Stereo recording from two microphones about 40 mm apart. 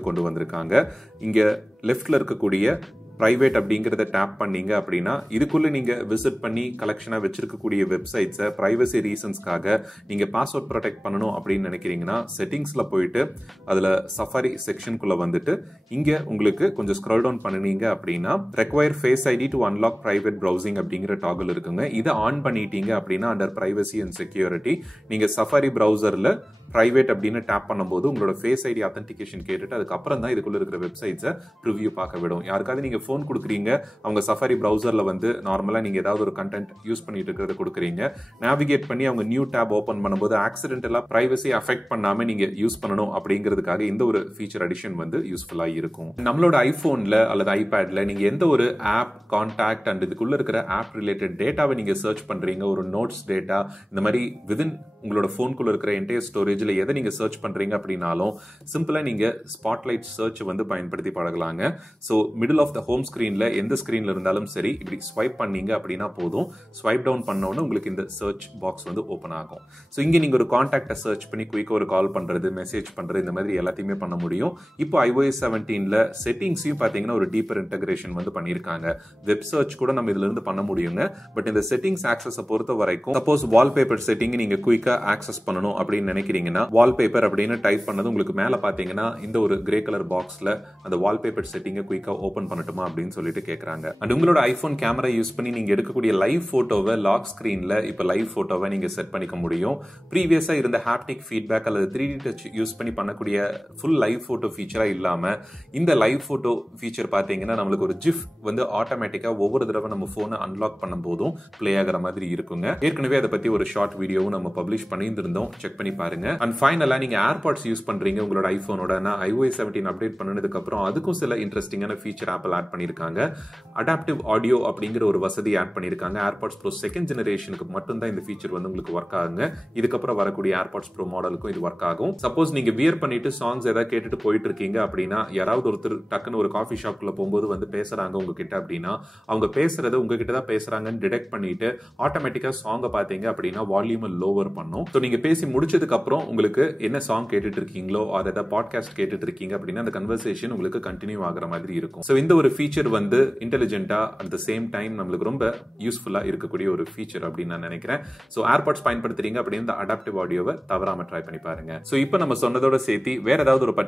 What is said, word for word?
கொண்டு வந்திருக்காங்க. இங்க லெஃப்ட்ல இருக்கக்கூடிய பிரைவேட் அப்படிங்கறத டேப் பண்ணீங்க அப்படின்னா இதுக்குள்ள நீங்க விசிட் பண்ணி கலெக்ஷனா வச்சிருக்கக்கூடிய வெப்சைட்ஸை பிரைவசி ரீசன்ஸ்க்காக நீங்க பாஸ்வேர்ட் ப்ரொடெக்ட் பண்ணணும் அப்படின்னு நினைக்கிறீங்கன்னா செட்டிங்ஸ்ல போயிட்டு அதுல சஃபாரி செக்ஷனுக்குள்ள வந்துட்டு இங்க உங்களுக்கு கொஞ்சம் ஸ்க்ரோல் டவுன் பண்ணீங்க அப்படின்னா require face ID to unlock private browsing அப்படிங்கிற டாகல் இருக்குங்க. இதை ஆன் பண்ணிட்டீங்க அப்படின்னா அண்டர் பிரைவசி அண்ட் செக்யூரிட்டி நீங்க சஃபாரி பிரவுசர்ல பிரைவேட் அப்படின்னு டேப் பண்ணும்போது உங்களோட ஃபேஸ் ஐடி ஆத்தென்டிகேஷன் கேட்டுட்டு அதுக்கப்புறம் தான் இதுக்குள்ள இருக்கிற வெப்சைட்ஸை ப்ரிவியூ பார்க்க விடும். யாருக்காவது நீங்க ஃபோன் கொடுக்குறீங்க, அவங்க சஃபாரி பிரவுசர்ல வந்து நார்மலா நீங்க ஏதாவது ஒரு கண்டென்ட் யூஸ் பண்ணிட்டு இருக்கிறத கொடுக்குறீங்க, நேவிகேட் பண்ணி அவங்க நியூ டேப் ஓபன் பண்ணும்போது ஆக்சிடென்டலா பிரைவசி அஃபெக்ட் பண்ணாம நீங்க யூஸ் பண்ணணும் அப்படிங்கிறதுக்காக இந்த ஒரு ஃபீச்சர் அடிஷன் வந்து யூஸ்ஃபுல்லா இருக்கும். நம்மளோட ஐபோன்ல அல்லது ஐபேட்ல நீங்க எந்த ஒரு ஆப், கான்டாக்ட் அண்ட் இதுக்குள்ள இருக்கிற ஆப் ரிலேட்டட் டேட்டாவை நீங்க சர்ச் பண்றீங்க, ஒரு நோட்ஸ் டேட்டா இந்த மாதிரி விதின் உங்களோட போனுக்குள்ள இருக்கிற என்டையர் ஸ்டோரேஜ்ல எதை நீங்க சர்ச் பண்றீங்க அப்படின்னாலும் சிம்பிளா நீங்க ஸ்பாட்லைட் சர்ச் வந்து பயன்படுத்தி பழகலாங்க. So middle of the home ஸ்கிரீன்ல எந்த ஸ்கிரீன்ல இருந்தாலும் சரி இப்படி ஸ்வைப் பண்ணீங்க அப்படின்னா போதும், ஸ்வைப் டவுன் பண்ண உடனே உங்களுக்கு இந்த சர்ச் பாக்ஸ் வந்து ஓபன் ஆகும். சோ இங்க நீங்க ஒரு கான்டாக்டை சர்ச் பண்ணி குயிக்கா ஒரு கால் பண்றது, மெசேஜ் பண்றது இந்த மாதிரி எல்லாத்தையுமே பண்ண முடியும். இப்போ ஐஓஎஸ் செவன்டீன்ல செட்டிங்ஸையும் பாத்தீங்கன்னா ஒரு டீப்பர் இன்டகிரேஷன் வந்து பண்ணிருக்காங்க. வெப் சர்ச் கூட நம்ம இதுல இருந்து பண்ண முடியுங்க. பட் இந்த செட்டிங்ஸ் ஆக்சஸ் பொறுத்த வரைக்கும் சப்போஸ் வால்பேப்பர் செட்டிங் நீங்க குயிக்கா ஆக்சஸ் பண்ணணும் அப்படின்னு நினைக்கிறீங்கன்னா வால்பேப்பர் அப்படின்னு டைப் பண்ணது உங்களுக்கு மேல பாத்தீங்கன்னா இந்த ஒரு கிரே கலர் பாக்ஸ்ல அந்த வால்பேப்பர் செட்டிங்கை குயிக்கா ஓபன் பண்ணட்டுமா அப்படின்னு சொல்லிட்டு கேக்குறாங்க. அண்ட் உங்களோட ஐபோன் கேமரா யூஸ் பண்ணி நீங்க எடுக்கக்கூடிய லைவ் போட்டோவை லாக் ஸ்கிரீன்ல இப்ப லைவ் போட்டோவை நீங்க செட் பண்ணிக்க முடியும். ப்ரீவியஸா இருந்த ஹாப்டிக் ஃபீட்பேக் அல்லது த்ரீ டி டச் யூஸ் பண்ணி பண்ணக்கூடிய ஃபுல் லைவ் போட்டோ ஃபீச்சரா இல்லாம இந்த லைவ் போட்டோ ஃபீச்சர் பாத்தீங்கன்னா நம்மளுக்கு ஒரு ஜிஃப் வந்து ஆட்டோமேட்டிக்கா ஒவ்வொரு தடவை நம்ம போனை அன்லாக் பண்ணும் போதும் பிளே ஆகிற மாதிரி இருக்குங்க. ஏற்கனவே அதை பத்தி ஒரு ஷார்ட் வீடியோவும் நம்ம பப்ளிஷ் பண்ணியிருந்தோம், செக் பண்ணி பாருங்க. அண்ட் ஃபைனலா நீங்க ஏர்பாட்ஸ் யூஸ் பண்றீங்க உங்களோட ஐபோனோட, ஐஓஎஸ் செவன்டீன் அப்டேட் பண்ணதுக்கு அப்புறம் அதுக்கும் சில இன்ட்ரெஸ்டிங்கான ஃபீச்சர் ஆப்பிள் ஆட் பண்ணிருக்காங்க. அடாப்டிவ் ஆடியோ அப்படிங்கிற ஒரு வசதி ஆட் பண்ணிருக்காங்க. ஏர்பாட்ஸ் ப்ரோ செகண்ட் ஜெனரேஷனுக்கு மட்டும் தான் இந்த ஃபீச்சர் வந்து உங்களுக்கு ஒர்க் ஆகுங்க. இதுக்கப்புறம் வரக்கூடிய ஏர்பாட்ஸ் ப்ரோ மாடலுக்கும் இது ஒர்க் ஆகும். சப்போஸ் நீங்க வியர் பண்ணிட்டு சாங்ஸ் ஏதாவது கேட்டுட்டு போயிட்டு இருக்கீங்க அப்படின்னா யாராவது ஒருத்தர் டக்குன்னு ஒரு காஃபி ஷாப்ல போகும்போது வந்து பேசுறாங்க உங்ககிட்ட அப்படின்னா அவங்க பேசுறது உங்ககிட்ட தான் பேசுறாங்கன்னு டிடெக்ட் பண்ணிட்டு ஆட்டோமேட்டிக்கா சாங்க பாத்தீங்க அப்படின்னா வால்யூம் லோவர் பண்ணும். ஸோ நீங்க பேசி முடிச்சதுக்கு அப்புறம் உங்களுக்கு என்ன சாங் கேட்டுட்டு இருக்கீங்களோ அதை ஏதாவது பாட்காஸ்ட் கேட்டுட்டு இருக்கீங்க அப்படின்னா அந்த கன்வர்சேஷன் உங்களுக்கு கண்டினியூ ஆகிற மாதிரி இருக்கும். ஸோ இந்த ஒரு ஃபீச்சர் வந்து இன்டெலிஜென்ட்டா அட் த சேம் டைம் நம்மளுக்கு ரொம்ப யூஸ்ஃபுல்லா இருக்கக்கூடிய ஒரு ஃபீச்சர் அப்படின்னு நான் நினைக்கிறேன். ஸோ ஏர்பாட்ஸ் பயன்படுத்துறீங்க அப்படின்னு இந்த அடாப்டிவ் ஆடியோவை தவறாம ட்ரை பண்ணி பாருங்க. ஸோ இப்போ நம்ம சொன்னதோட சேர்த்து வேற ஏதாவது ஒரு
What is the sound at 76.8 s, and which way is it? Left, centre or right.
Speech, centre.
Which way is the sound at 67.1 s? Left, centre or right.
Centre.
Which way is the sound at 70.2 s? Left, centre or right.
Centre.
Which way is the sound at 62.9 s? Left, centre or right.
Centre.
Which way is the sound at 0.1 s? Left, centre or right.
Centre.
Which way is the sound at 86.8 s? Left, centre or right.
Centre.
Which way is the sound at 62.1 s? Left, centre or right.
Right.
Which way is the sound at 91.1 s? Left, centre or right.
Centre.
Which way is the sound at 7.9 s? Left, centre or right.
Centre.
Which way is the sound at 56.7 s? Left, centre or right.
Centre.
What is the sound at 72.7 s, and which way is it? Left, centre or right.
Speech, centre.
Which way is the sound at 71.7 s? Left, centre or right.
Right.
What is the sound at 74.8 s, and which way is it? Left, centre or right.
Speech, centre.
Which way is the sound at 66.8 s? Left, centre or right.
Centre.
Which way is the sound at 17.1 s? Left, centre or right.
Centre.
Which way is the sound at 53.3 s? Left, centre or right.
Centre.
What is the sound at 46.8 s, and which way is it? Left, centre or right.
Speech, centre.